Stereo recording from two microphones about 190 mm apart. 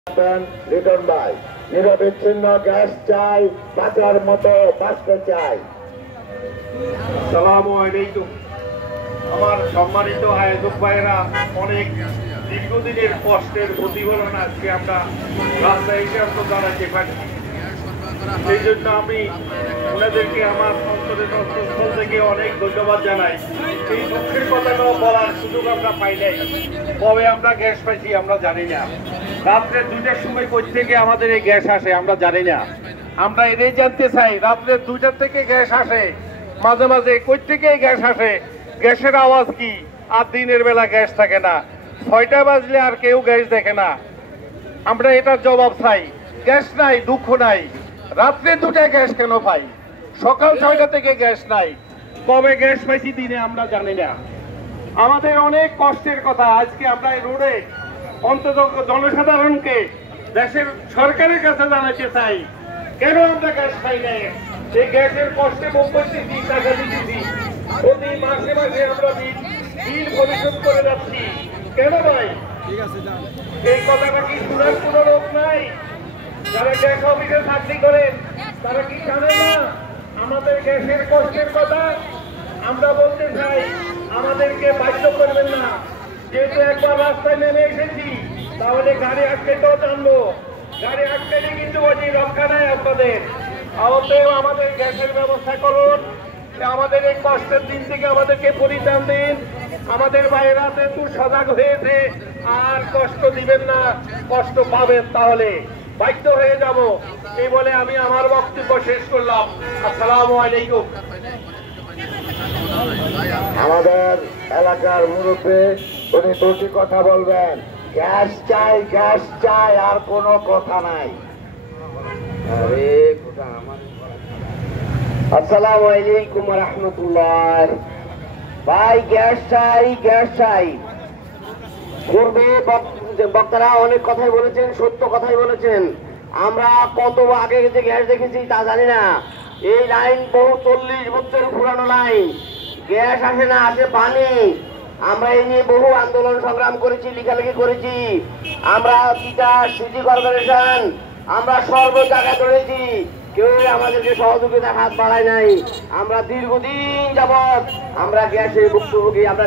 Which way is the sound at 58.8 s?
35° left (ahead or behind).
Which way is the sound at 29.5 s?
45° left (ahead or behind).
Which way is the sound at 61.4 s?
40° left (ahead or behind).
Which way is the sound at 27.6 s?
35° left (ahead or behind).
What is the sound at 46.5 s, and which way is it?
A man's voice, 25° left (ahead or behind).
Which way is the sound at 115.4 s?
40° left (ahead or behind).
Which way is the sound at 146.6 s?
20° left (ahead or behind).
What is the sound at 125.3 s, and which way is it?
Music, 40° left (ahead or behind).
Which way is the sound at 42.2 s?
50° left (ahead or behind).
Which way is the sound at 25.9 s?
45° left (ahead or behind).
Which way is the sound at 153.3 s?
45° left (ahead or behind).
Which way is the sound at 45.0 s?
45° left (ahead or behind).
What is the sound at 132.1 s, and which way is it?
A man's voice, 45° left (ahead or behind).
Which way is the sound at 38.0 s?
45° left (ahead or behind).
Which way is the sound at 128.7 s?
35° left (ahead or behind).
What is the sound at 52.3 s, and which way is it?
A man's voice, 45° left (ahead or behind).